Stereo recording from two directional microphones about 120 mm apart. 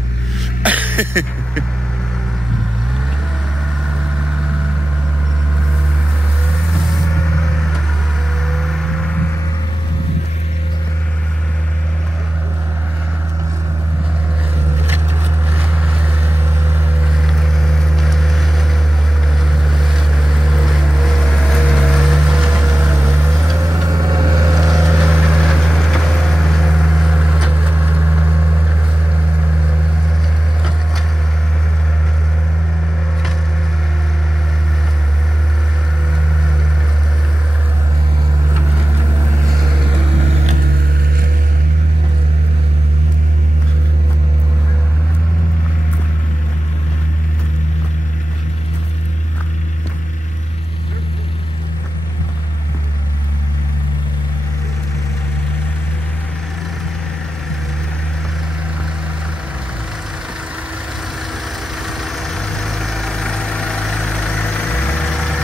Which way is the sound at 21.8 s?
Centre (ahead or behind).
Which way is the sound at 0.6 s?
15° right (ahead or behind).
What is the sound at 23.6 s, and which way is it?
Vehicle, 30° right (ahead or behind).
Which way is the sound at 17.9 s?
Centre (ahead or behind).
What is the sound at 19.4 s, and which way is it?
Vehicle, centre (ahead or behind).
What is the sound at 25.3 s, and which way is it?
Vehicle, centre (ahead or behind).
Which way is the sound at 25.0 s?
10° right (ahead or behind).